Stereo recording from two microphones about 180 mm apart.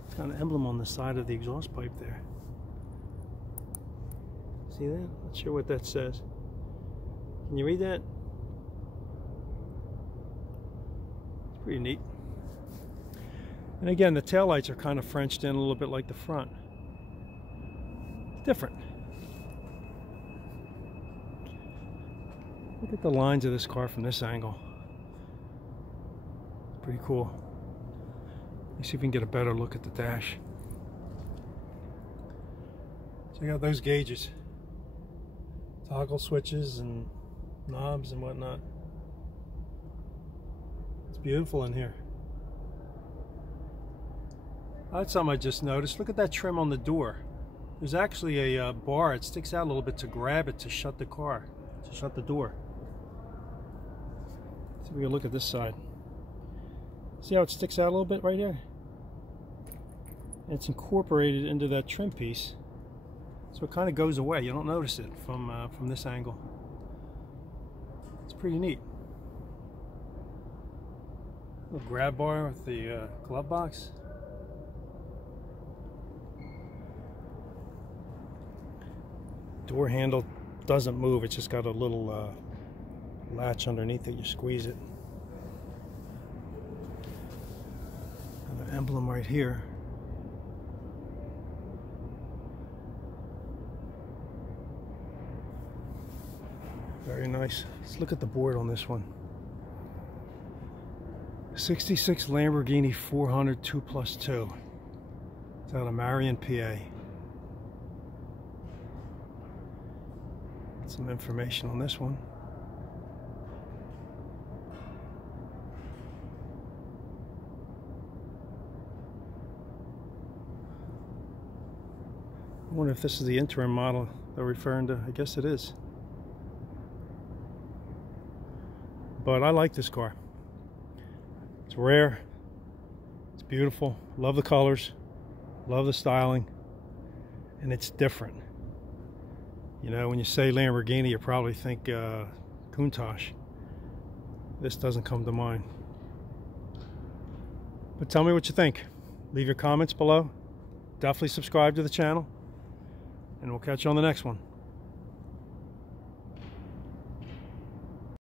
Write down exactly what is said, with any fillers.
It's got an emblem on the side of the exhaust pipe there. See that? Not sure what that says. Can you read that? It's pretty neat. And again, the taillights are kind of Frenched in a little bit like the front. It's different. Look at the lines of this car from this angle. Pretty cool. Let's see if we can get a better look at the dash. Check out those gauges. Toggle switches and knobs and whatnot. It's beautiful in here. That's something I just noticed. Look at that trim on the door. There's actually a uh, bar. It sticks out a little bit to grab it to shut the car, to shut the door. Let's see if we can look at this side. See how it sticks out a little bit right here? And it's incorporated into that trim piece, so it kind of goes away. You don't notice it from uh, from this angle. It's pretty neat. Little grab bar with the uh, glove box. Door handle doesn't move. It's just got a little uh, latch underneath it. You squeeze it. Another emblem right here. Very nice. Let's look at the board on this one. sixty-six Lamborghini four hundred two plus two. It's out of Marion, P A. Some information on this one. I wonder if this is the interim model they're referring to. I guess it is. But I like this car. It's rare. It's beautiful. Love the colors. Love the styling. And it's different. You know, when you say Lamborghini, you probably think uh, Countach. This doesn't come to mind. But tell me what you think. Leave your comments below. Definitely subscribe to the channel. And we'll catch you on the next one.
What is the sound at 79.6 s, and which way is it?
Speech, 10° left (ahead or behind).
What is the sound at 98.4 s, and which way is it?
Speech, centre (ahead or behind).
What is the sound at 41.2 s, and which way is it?
Speech, 20° right (ahead or behind).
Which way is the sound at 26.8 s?
5° left (ahead or behind).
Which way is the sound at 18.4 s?
Centre (ahead or behind).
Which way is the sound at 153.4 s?
10° right (ahead or behind).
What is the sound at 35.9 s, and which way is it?
Speech, 15° right (ahead or behind).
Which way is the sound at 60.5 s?
30° right (ahead or behind).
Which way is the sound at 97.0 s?
10° left (ahead or behind).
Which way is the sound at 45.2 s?
5° right (ahead or behind).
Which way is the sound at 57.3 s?
35° right (ahead or behind).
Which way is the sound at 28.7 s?
Centre (ahead or behind).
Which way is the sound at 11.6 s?
5° right (ahead or behind).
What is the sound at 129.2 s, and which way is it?
Speech, 10° left (ahead or behind).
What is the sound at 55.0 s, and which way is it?
Speech, 25° right (ahead or behind).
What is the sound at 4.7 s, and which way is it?
Speech, 5° right (ahead or behind).